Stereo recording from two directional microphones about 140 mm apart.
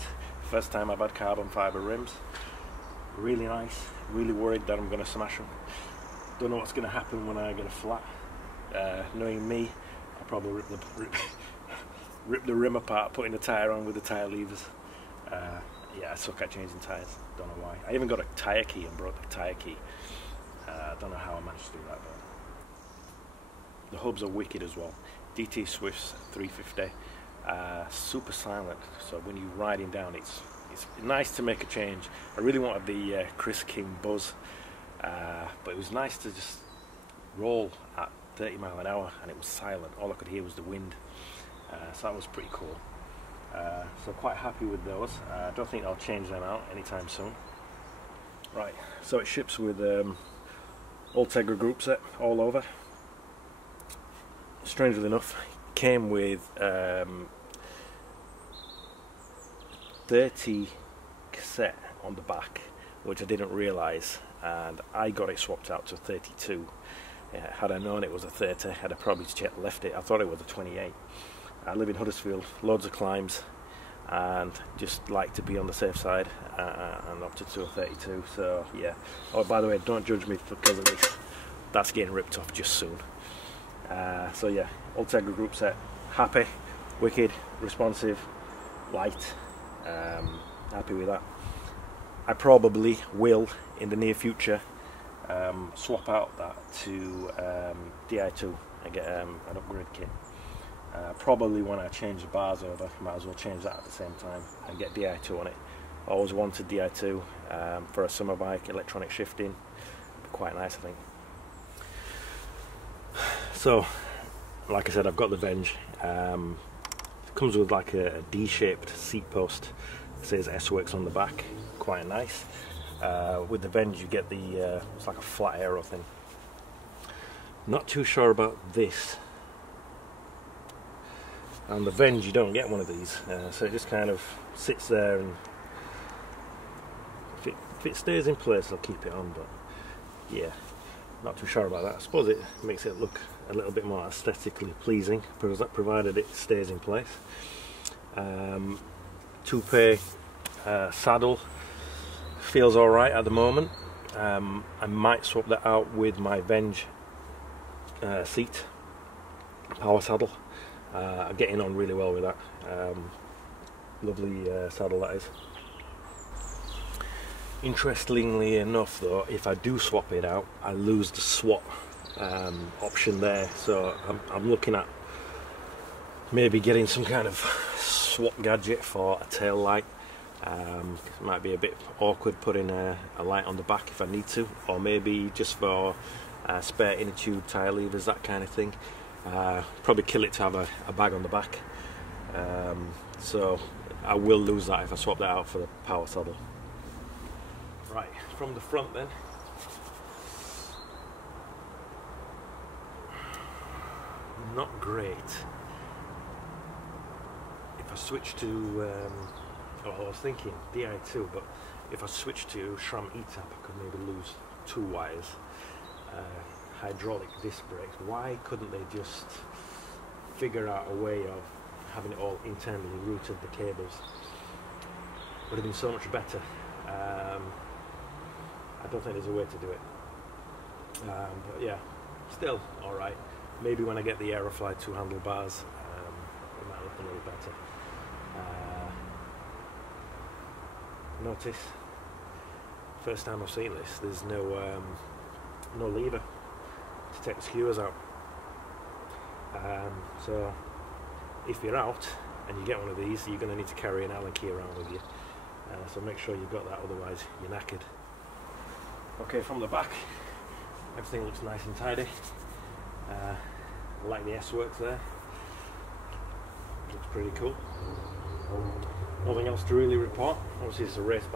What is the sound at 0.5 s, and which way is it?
Speech, 10° right (ahead or behind).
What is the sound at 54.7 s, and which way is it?
Speech, 15° right (ahead or behind).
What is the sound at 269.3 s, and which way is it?
Speech, 10° right (ahead or behind).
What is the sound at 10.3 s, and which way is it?
Speech, 5° left (ahead or behind).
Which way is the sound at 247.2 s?
5° right (ahead or behind).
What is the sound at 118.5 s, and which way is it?
Speech, 20° right (ahead or behind).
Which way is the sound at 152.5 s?
20° right (ahead or behind).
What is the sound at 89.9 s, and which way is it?
Speech, 15° right (ahead or behind).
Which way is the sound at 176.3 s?
25° right (ahead or behind).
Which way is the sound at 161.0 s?
35° right (ahead or behind).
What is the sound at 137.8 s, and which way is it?
Speech, 30° right (ahead or behind).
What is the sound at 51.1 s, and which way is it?
Speech, 15° right (ahead or behind).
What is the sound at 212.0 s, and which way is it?
Speech, 10° right (ahead or behind).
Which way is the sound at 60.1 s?
15° right (ahead or behind).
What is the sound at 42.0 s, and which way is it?
Speech, 5° right (ahead or behind).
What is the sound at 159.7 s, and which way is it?
Speech, 15° right (ahead or behind).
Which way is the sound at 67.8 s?
15° right (ahead or behind).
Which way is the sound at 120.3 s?
35° right (ahead or behind).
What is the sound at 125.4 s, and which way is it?
Speech, 25° right (ahead or behind).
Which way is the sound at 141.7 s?
30° right (ahead or behind).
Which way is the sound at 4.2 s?
10° right (ahead or behind).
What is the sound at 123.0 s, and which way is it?
Speech, 30° right (ahead or behind).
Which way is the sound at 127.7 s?
35° right (ahead or behind).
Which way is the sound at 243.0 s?
10° right (ahead or behind).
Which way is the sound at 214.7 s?
10° right (ahead or behind).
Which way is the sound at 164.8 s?
30° right (ahead or behind).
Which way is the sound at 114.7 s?
20° right (ahead or behind).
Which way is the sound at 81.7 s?
15° right (ahead or behind).